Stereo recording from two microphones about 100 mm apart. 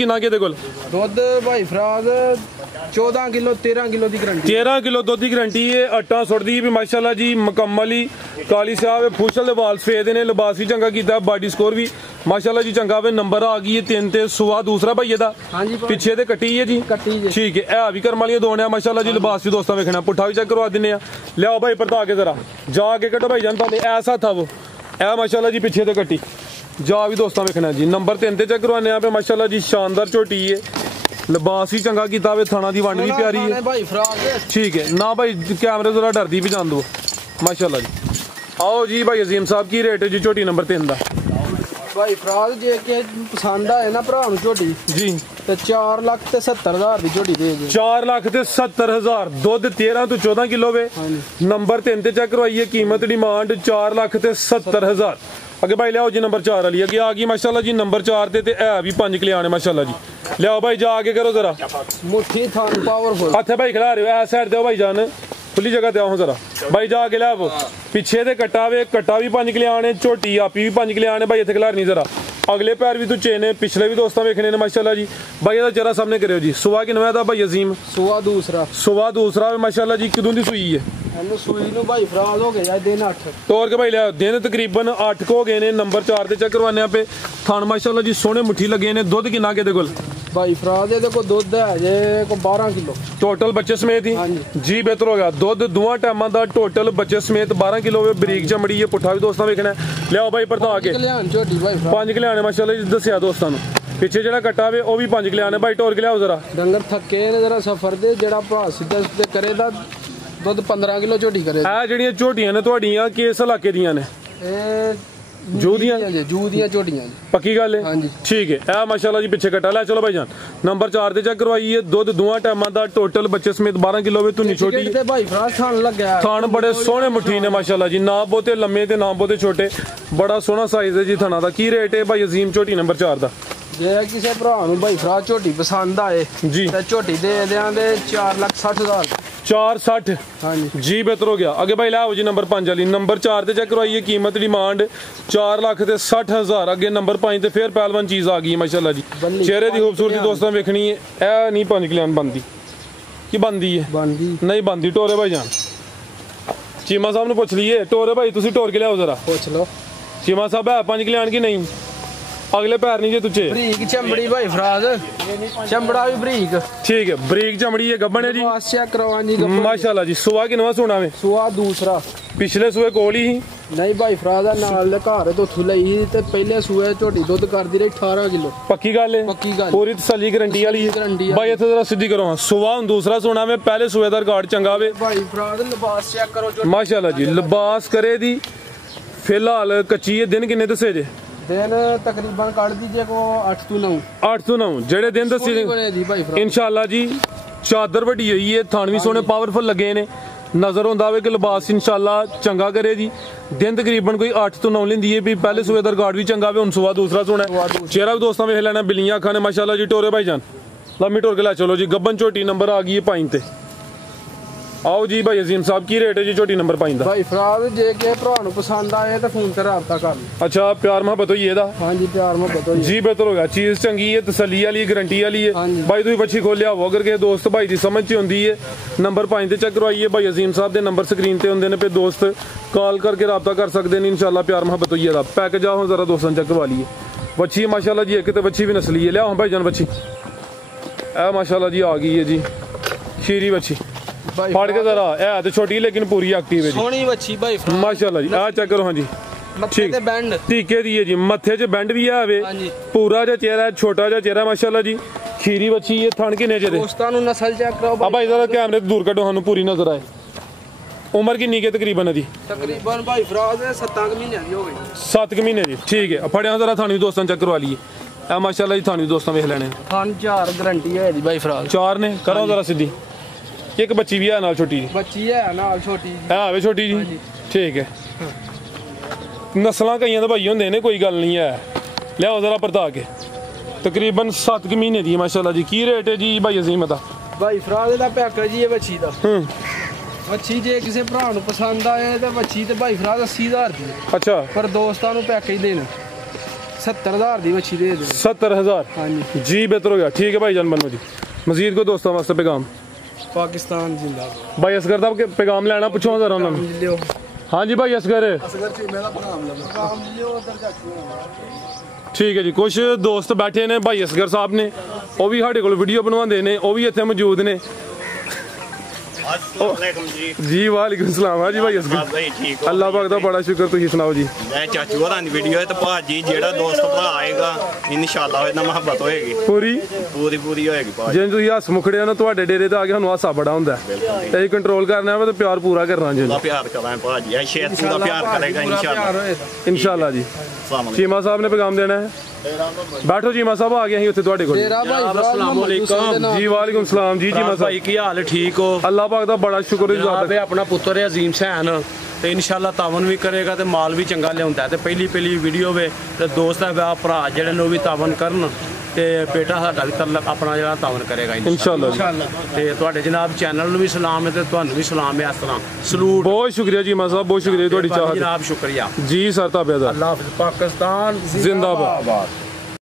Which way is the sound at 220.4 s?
10° left (ahead or behind).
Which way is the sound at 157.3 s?
10° left (ahead or behind).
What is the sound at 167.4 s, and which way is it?
Speech, 25° left (ahead or behind).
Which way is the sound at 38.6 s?
15° left (ahead or behind).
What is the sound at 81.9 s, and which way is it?
Speech, 60° left (ahead or behind).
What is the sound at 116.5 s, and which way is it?
Speech, 45° left (ahead or behind).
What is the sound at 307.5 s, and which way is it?
Speech, 5° right (ahead or behind).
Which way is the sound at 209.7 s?
Centre (ahead or behind).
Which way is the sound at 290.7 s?
40° right (ahead or behind).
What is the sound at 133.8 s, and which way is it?
Speech, 45° left (ahead or behind).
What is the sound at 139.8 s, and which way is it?
A man's voice, 10° left (ahead or behind).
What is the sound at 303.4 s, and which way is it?
Speech, 25° right (ahead or behind).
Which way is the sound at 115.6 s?
20° left (ahead or behind).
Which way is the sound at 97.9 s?
25° left (ahead or behind).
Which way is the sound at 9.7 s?
25° left (ahead or behind).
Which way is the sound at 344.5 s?
50° left (ahead or behind).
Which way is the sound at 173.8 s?
45° left (ahead or behind).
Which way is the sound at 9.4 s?
40° left (ahead or behind).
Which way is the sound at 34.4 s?
15° left (ahead or behind).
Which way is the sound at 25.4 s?
15° left (ahead or behind).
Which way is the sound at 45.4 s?
45° left (ahead or behind).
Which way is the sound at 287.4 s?
30° right (ahead or behind).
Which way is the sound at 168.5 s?
55° left (ahead or behind).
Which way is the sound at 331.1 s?
10° left (ahead or behind).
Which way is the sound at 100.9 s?
60° left (ahead or behind).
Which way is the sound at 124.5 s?
60° left (ahead or behind).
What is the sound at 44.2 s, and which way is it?
Speech, 20° left (ahead or behind).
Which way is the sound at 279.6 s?
Centre (ahead or behind).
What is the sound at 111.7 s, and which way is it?
Speech, 10° left (ahead or behind).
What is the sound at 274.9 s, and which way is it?
Speech, 45° right (ahead or behind).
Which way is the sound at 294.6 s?
40° right (ahead or behind).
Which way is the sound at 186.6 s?
10° left (ahead or behind).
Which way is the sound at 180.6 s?
15° left (ahead or behind).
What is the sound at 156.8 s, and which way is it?
Speech, 5° right (ahead or behind).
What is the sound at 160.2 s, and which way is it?
A man's voice, 10° left (ahead or behind).